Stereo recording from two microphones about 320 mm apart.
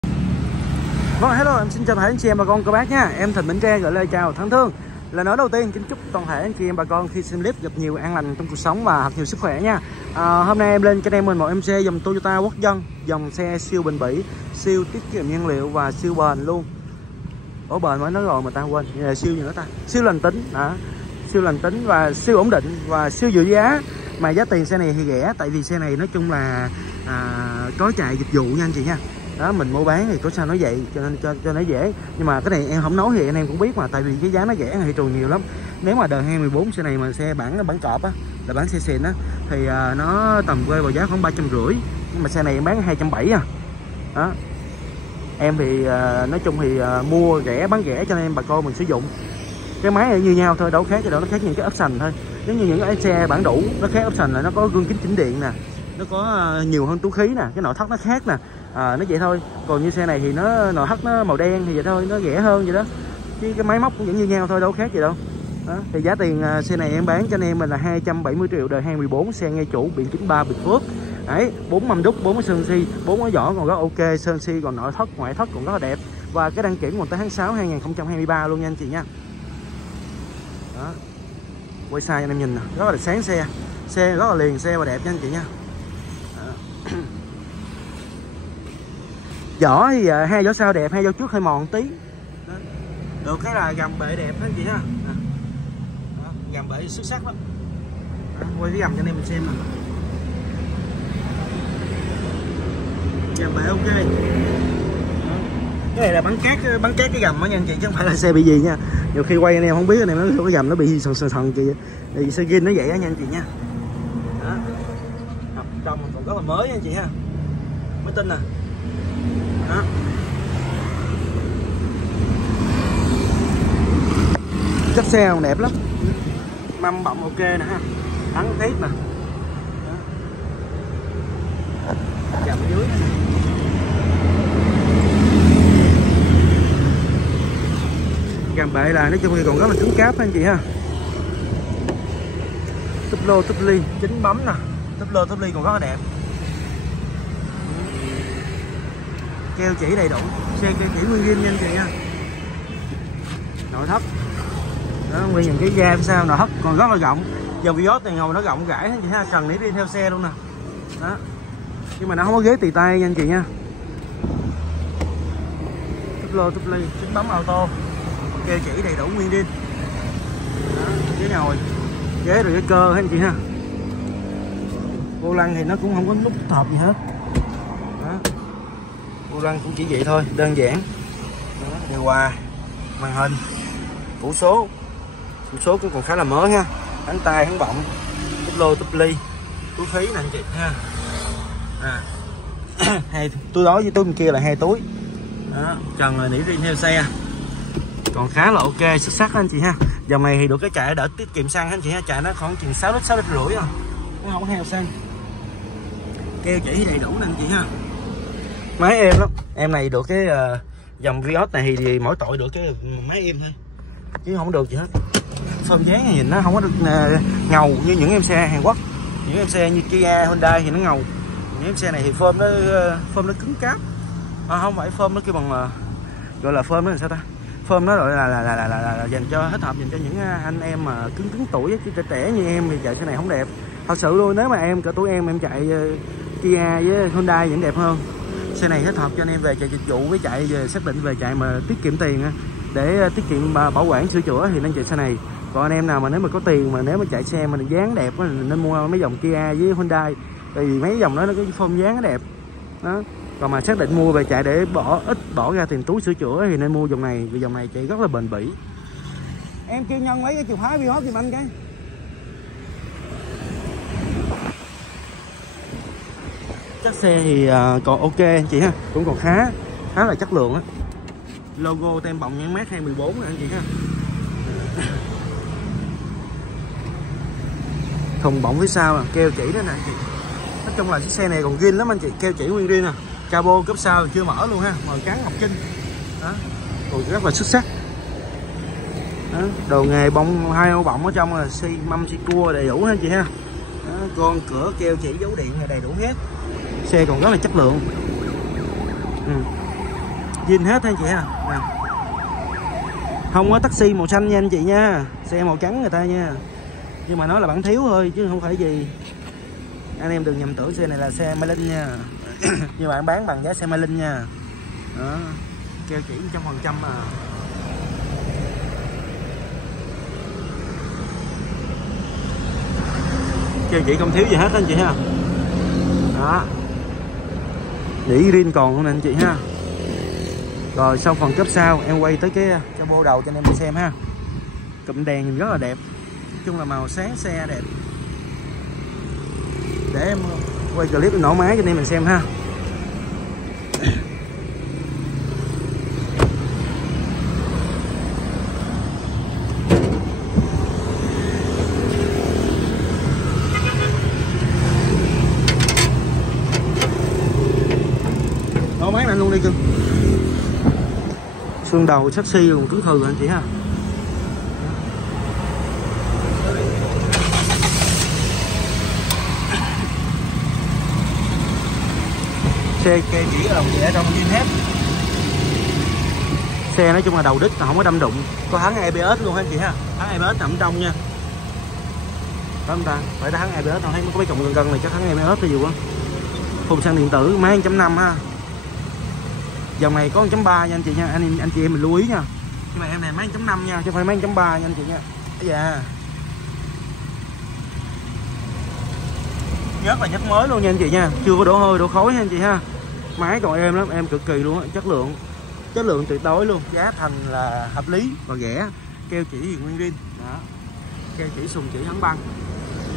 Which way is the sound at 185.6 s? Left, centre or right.
Centre.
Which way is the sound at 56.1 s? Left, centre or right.
Centre.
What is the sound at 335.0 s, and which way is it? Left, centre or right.
Speech, centre.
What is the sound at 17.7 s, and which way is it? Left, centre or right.
Speech, centre.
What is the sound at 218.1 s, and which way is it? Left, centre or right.
Speech, centre.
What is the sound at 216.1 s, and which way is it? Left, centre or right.
Speech, centre.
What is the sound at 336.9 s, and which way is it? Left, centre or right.
Speech, centre.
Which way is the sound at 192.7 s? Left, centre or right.
Centre.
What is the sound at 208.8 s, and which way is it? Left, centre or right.
A man's voice, centre.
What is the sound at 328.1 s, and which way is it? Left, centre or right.
Speech, centre.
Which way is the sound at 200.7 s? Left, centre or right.
Centre.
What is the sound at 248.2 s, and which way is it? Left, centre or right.
A man's voice, left.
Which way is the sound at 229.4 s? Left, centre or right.
Centre.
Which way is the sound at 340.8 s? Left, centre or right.
Centre.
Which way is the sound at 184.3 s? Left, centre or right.
Centre.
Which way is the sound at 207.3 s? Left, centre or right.
Centre.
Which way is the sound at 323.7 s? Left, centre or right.
Centre.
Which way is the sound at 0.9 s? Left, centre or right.
Centre.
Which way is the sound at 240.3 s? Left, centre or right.
Centre.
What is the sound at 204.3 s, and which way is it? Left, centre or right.
Speech, centre.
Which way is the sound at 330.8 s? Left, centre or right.
Centre.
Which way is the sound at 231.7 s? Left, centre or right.
Centre.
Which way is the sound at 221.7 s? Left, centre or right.
Centre.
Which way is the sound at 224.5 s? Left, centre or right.
Centre.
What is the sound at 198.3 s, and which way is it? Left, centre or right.
Speech, centre.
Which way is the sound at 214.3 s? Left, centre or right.
Centre.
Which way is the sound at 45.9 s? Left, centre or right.
Centre.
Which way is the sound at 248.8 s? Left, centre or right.
Centre.